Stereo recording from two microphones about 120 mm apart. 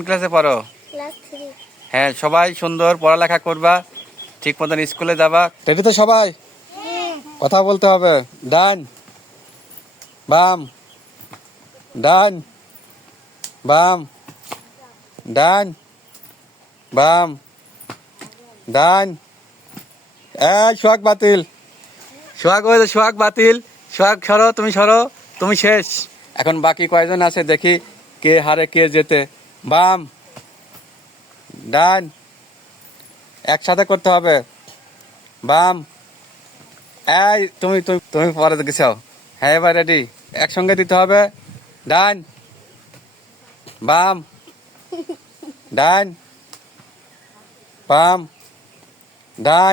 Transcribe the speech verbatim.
ক্লাসে পড়ো? Class three. হ্যাঁ, সবাই সুন্দর পড়ালেখা করবা, ঠিক মতন স্কুলে যাবা। রেডি তো সবাই? কথা বলতে হবে। ডান বাম, ডান বাম, ডান বাম, ডান। এই সোহাগ বাতিল, সোহাগ হয়েছে, সোহাগ বাতিল। সোহাগ সরো, তুমি সরো, তুমি শেষ। এখন বাকি কয়জন আছে দেখি কে হারে কে যেতে। বাম ডান একসাথে করতে হবে। বাম, এই তুমি তুমি তুমি পরে গেছাও। হ্যাঁ, এবার রেডি, একসঙ্গে দিতে হবে। ডান বাম, ডান বাম, ডান।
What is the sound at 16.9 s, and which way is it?
Speech, 40° left (ahead or behind).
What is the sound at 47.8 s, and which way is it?
Speech, 35° left (ahead or behind).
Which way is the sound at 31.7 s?
40° left (ahead or behind).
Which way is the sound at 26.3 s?
45° left (ahead or behind).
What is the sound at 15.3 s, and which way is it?
Speech, 40° left (ahead or behind).